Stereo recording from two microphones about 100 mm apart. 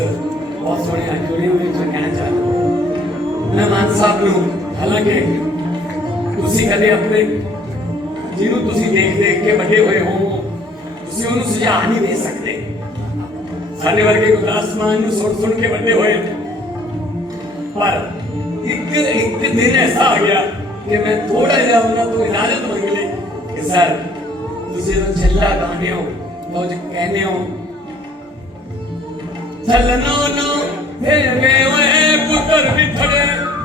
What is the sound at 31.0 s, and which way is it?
A man's voice, 50° right (ahead or behind).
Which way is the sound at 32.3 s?
50° right (ahead or behind).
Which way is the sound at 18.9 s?
50° right (ahead or behind).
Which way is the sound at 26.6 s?
50° right (ahead or behind).